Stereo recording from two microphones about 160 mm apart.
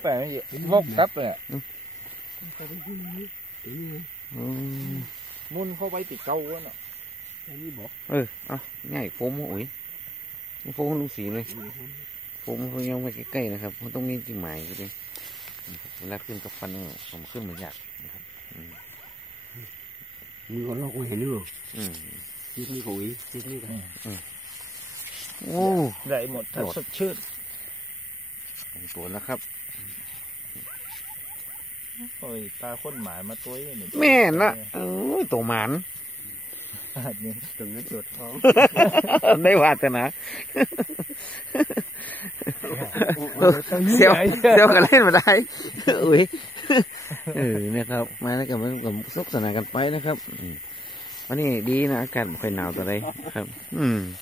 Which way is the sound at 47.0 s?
15° left (ahead or behind).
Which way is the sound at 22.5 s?
35° right (ahead or behind).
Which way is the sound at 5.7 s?
55° right (ahead or behind).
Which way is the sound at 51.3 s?
15° left (ahead or behind).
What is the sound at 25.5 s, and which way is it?
Speech, 20° left (ahead or behind).